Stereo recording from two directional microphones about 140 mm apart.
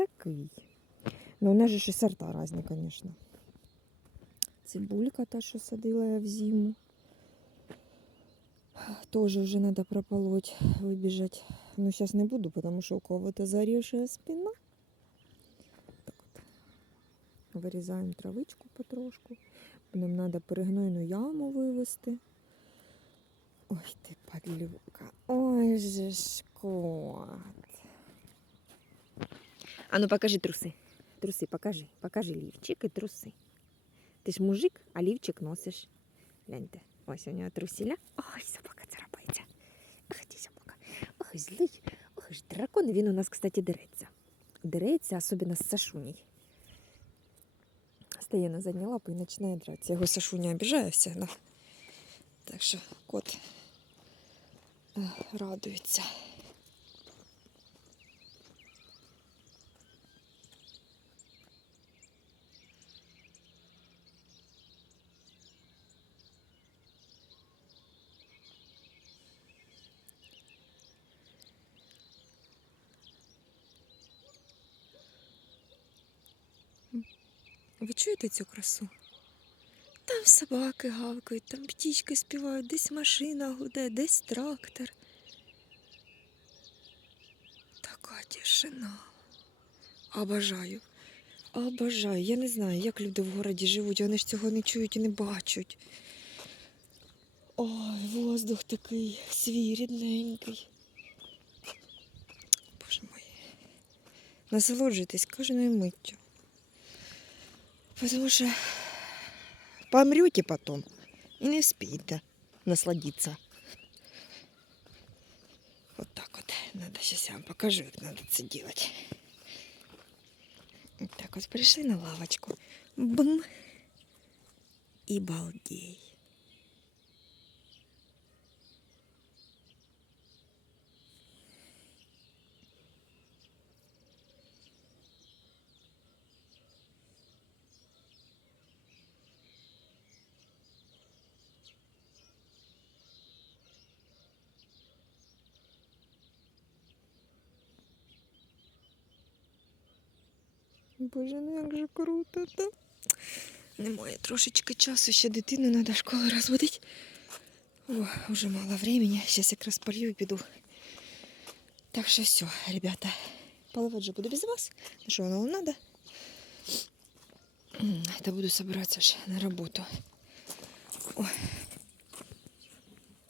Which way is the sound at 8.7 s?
40° right (ahead or behind).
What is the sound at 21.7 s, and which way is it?
Speech, 35° right (ahead or behind).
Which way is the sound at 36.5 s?
10° right (ahead or behind).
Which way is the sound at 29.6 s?
10° right (ahead or behind).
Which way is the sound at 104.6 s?
15° right (ahead or behind).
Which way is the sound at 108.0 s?
35° right (ahead or behind).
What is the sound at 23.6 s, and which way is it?
Speech, 30° right (ahead or behind).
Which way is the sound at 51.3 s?
20° right (ahead or behind).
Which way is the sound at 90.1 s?
25° right (ahead or behind).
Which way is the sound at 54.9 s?
50° right (ahead or behind).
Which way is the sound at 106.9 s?
35° right (ahead or behind).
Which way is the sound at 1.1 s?
20° right (ahead or behind).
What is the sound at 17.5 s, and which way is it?
Speech, 20° right (ahead or behind).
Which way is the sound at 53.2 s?
35° right (ahead or behind).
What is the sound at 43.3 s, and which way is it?
Speech, 10° right (ahead or behind).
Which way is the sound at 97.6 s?
45° right (ahead or behind).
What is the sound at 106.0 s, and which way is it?
Speech, 35° right (ahead or behind).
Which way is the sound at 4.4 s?
35° right (ahead or behind).